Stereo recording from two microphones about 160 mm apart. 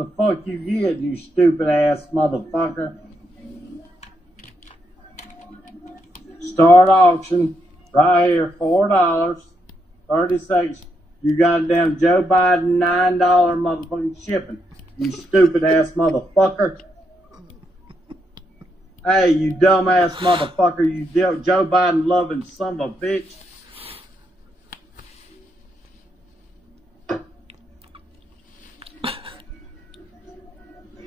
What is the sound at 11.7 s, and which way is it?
Speech, 15° left (ahead or behind).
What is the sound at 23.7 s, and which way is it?
Spray, 35° right (ahead or behind).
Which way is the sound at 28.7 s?
35° right (ahead or behind).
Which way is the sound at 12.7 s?
Centre (ahead or behind).